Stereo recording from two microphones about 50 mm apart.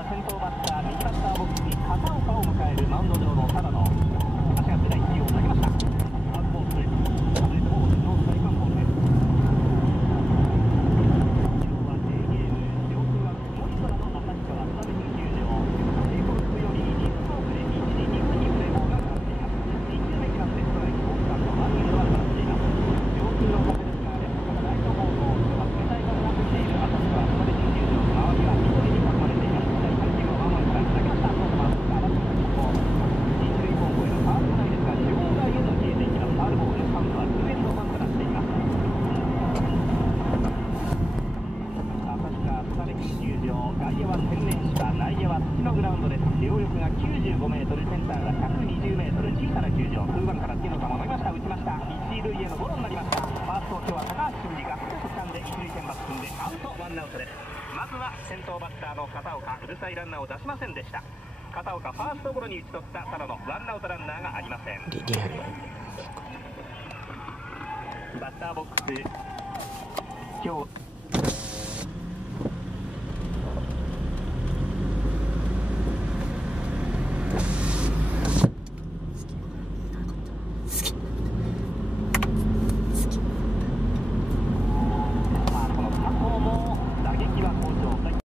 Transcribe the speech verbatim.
先頭バッター、右バッターボックスに片岡を迎えるマウンド上の只野。足が出ない球を投げました。アウトコース、外れてボールの大ファンボールです。今日はデーゲーム、上空は曇り空の旭川スタメン球場。テイクオフよりリフトオフでいちじにふんにプレーボールがかかっています。に球目キランでストライク、大塚のマウンドがかかっています。上空の風ですが、レフトからライト方向、冷たい風が吹いている旭川スタメン球場。周りは緑に囲まれています。左から手を守りから投げました。トーマスがバットの一方。一塁方向へのファウルフライですが、中央外へと消えていきます。ファウルボール、カウントはツーエンドワンとなっています。旭川スタメン球場、外野は天然芝、内野は土のグラウンドです。両翼がきゅうじゅうごメートル、センターがひゃくにじゅうメートル、小さな球場。ツーワンから次の球を投げました。打ちました。一塁へのゴロになりました。ファースト、今日は高橋俊二が少し掴んで一塁線バックんでアウト、ワンアウトです。まずは先頭バッターの片岡、うるさいランナーを出しませんでした。片岡、ファーストゴロに打ち取った只野、ワンアウトランナーがありません。バッターボックス、今日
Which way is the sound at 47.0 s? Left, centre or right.
Centre.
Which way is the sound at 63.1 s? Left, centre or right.
Centre.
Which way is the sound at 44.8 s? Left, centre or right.
Centre.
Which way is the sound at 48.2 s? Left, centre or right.
Centre.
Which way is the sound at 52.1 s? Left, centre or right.
Centre.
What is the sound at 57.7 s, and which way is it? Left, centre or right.
Speech, left.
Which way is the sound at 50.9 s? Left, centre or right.
Centre.